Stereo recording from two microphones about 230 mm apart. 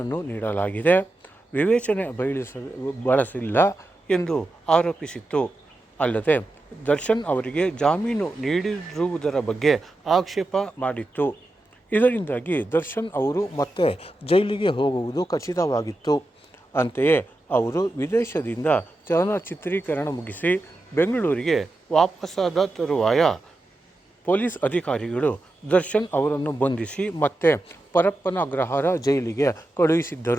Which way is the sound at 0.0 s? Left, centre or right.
Centre.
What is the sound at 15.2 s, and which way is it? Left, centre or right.
A man's voice, centre.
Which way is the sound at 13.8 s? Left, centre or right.
Left.